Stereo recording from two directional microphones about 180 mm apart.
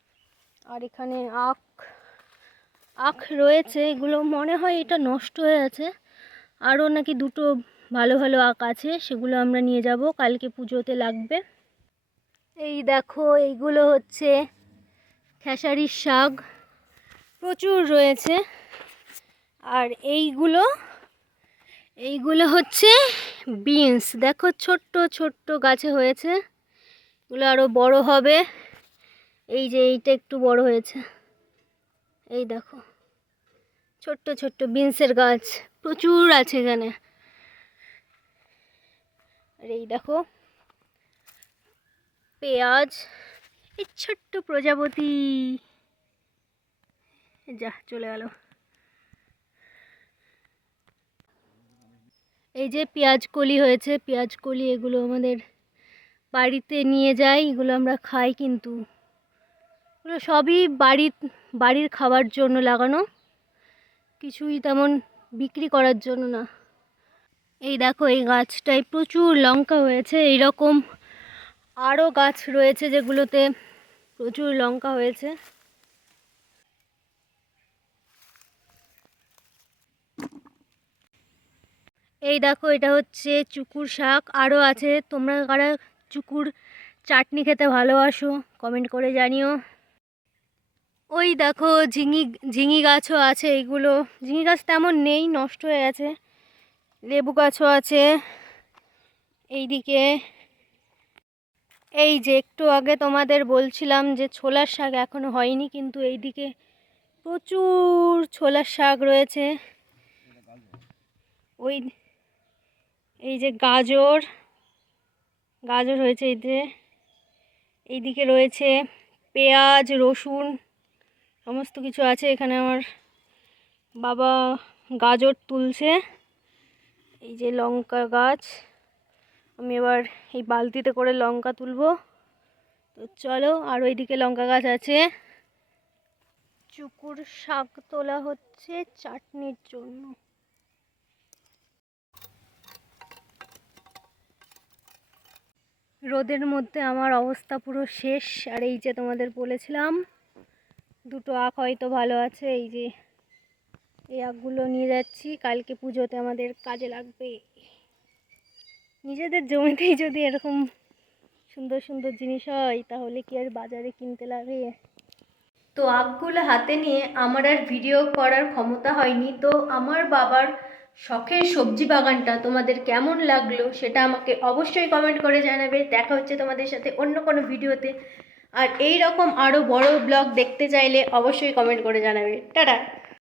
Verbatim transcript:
আর এখানে আখ আখ রয়েছে, এগুলো মনে হয় এটা নষ্ট হয়ে আছে। আরও নাকি দুটো ভালো ভালো আখ আছে, সেগুলো আমরা নিয়ে যাব, কালকে পুজোতে লাগবে। এই দেখো, এইগুলো হচ্ছে খেসারির শাক, প্রচুর রয়েছে। আর এইগুলো এইগুলো হচ্ছে বিনস, দেখো ছোট্ট ছোট্ট গাছে হয়েছে, এগুলো আরও বড় হবে। এই যে এইটা একটু বড় হয়েছে, এই দেখো ছোট্ট ছোট্ট বিনসের গাছ প্রচুর আছে এখানে। আর এই দেখো পেঁয়াজ, এই ছোট্ট প্রজাপতি যা চলে গেল। এই যে পেঁয়াজ কলি হয়েছে, পেঁয়াজ কলি এগুলো আমাদের বাড়িতে নিয়ে যাই, এগুলো আমরা খাই, কিন্তু এগুলো সবই বাড়ির বাড়ির খাবার জন্য লাগানো, কিছুই তেমন বিক্রি করার জন্য না। এই দেখো এই গাছটায় প্রচুর লঙ্কা হয়েছে, এইরকম আরও গাছ রয়েছে যেগুলোতে প্রচুর লঙ্কা হয়েছে। এই দেখো এটা হচ্ছে চুকুর শাক, আরও আছে। তোমরা কারা চুকুর চাটনি খেতে ভালোবাসো কমেন্ট করে জানিও। ওই দেখো ঝিঙি ঝিঙি গাছও আছে, এইগুলো ঝিঙি গাছ তেমন নেই, নষ্ট হয়ে গেছে। লেবু গাছও আছে এইদিকে। এই যে একটু আগে তোমাদের বলছিলাম যে ছোলার শাক এখনও হয়নি, কিন্তু এইদিকে প্রচুর ছোলার শাক রয়েছে। ওই এই যে গাজর গাজর হয়েছে, এই যে এইদিকে রয়েছে পেঁয়াজ, রসুন, সমস্ত কিছু আছে। এখানে আমার বাবা গাজর তুলছে। এই যে লঙ্কা গাছ, আমি এবার এই বালতিতে করে লঙ্কা তুলবো, তো চলো। আর ওইদিকে লঙ্কা গাছ আছে। চুকুর শাক তোলা হচ্ছে চাটনির জন্য। রোদের মধ্যে আমার অবস্থা পুরো শেষ। আর এই যে তোমাদের বলেছিলাম দুটো আখ হয়তো ভালো আছে, এই যে এই আখগুলো নিয়ে যাচ্ছি, কালকে পুজোতে আমাদের কাজে লাগবে। নিজেদের জমিতেই যদি এরকম সুন্দর সুন্দর জিনিস হয় তাহলে কি আর বাজারে কিনতে লাগে। তো আখগুলো হাতে নিয়ে আমার আর ভিডিও করার ক্ষমতা হয়নি। তো আমার বাবার শখের সবজি বাগানটা তোমাদের কেমন লাগলো সেটা আমাকে অবশ্যই কমেন্ট করে জানাবে। দেখা হচ্ছে তোমাদের সাথে অন্য কোনো ভিডিওতে। আর এই রকম আরও বড় ব্লগ দেখতে চাইলে অবশ্যই কমেন্ট করে জানাবে। টাটা।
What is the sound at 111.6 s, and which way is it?
Speech, centre (ahead or behind).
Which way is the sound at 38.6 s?
10° left (ahead or behind).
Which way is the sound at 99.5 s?
5° left (ahead or behind).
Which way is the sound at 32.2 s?
5° left (ahead or behind).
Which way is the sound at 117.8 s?
5° left (ahead or behind).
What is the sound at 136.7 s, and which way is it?
Speech, 5° left (ahead or behind).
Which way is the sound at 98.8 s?
Centre (ahead or behind).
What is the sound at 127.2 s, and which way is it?
Speech, 5° left (ahead or behind).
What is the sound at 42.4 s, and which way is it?
Speech, centre (ahead or behind).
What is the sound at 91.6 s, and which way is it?
Speech, 5° left (ahead or behind).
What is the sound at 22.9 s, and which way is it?
Speech, centre (ahead or behind).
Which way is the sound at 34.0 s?
5° left (ahead or behind).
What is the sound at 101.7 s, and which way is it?
Speech, 10° left (ahead or behind).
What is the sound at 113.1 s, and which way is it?
Speech, 10° left (ahead or behind).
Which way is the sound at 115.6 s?
5° left (ahead or behind).